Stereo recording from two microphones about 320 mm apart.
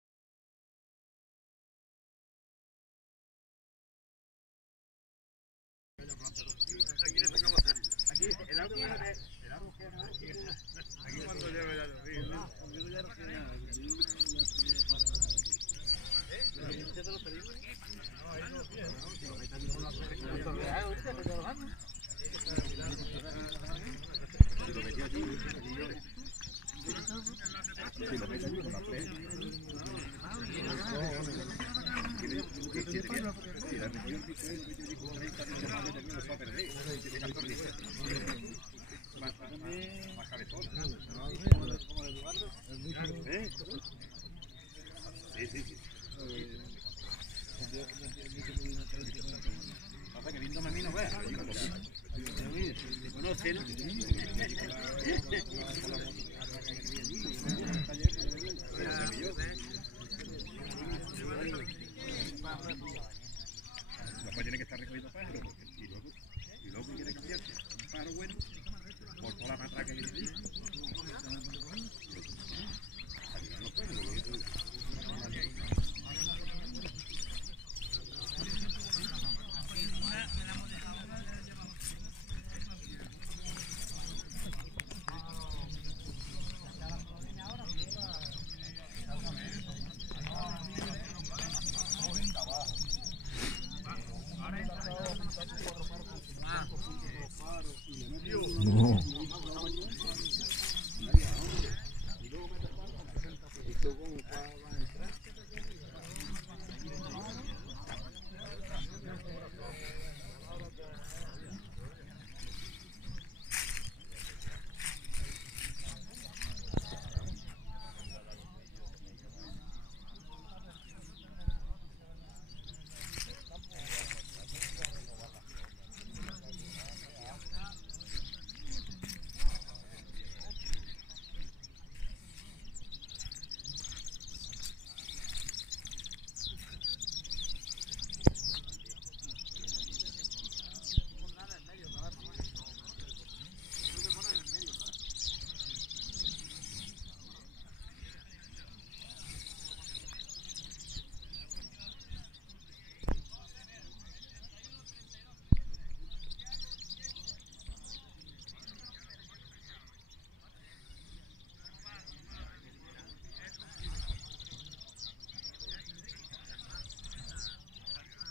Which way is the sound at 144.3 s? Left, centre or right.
Right.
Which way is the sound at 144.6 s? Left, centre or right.
Centre.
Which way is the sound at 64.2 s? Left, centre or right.
Left.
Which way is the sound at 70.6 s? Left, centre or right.
Left.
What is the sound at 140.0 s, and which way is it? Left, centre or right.
Bird, centre.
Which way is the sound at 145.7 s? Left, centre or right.
Right.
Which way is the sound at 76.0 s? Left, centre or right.
Left.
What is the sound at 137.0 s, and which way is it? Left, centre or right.
Chirp, centre.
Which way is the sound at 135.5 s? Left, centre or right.
Centre.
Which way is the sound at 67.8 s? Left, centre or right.
Left.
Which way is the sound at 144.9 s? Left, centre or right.
Right.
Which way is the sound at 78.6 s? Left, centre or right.
Left.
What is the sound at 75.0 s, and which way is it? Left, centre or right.
Bird, left.